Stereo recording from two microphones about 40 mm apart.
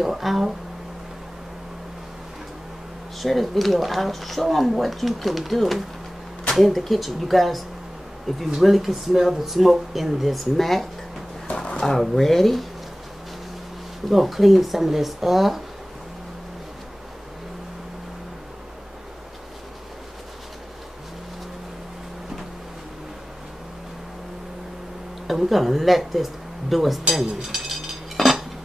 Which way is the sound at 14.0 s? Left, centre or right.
Centre.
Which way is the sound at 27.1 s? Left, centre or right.
Centre.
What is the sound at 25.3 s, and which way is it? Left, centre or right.
Speech, centre.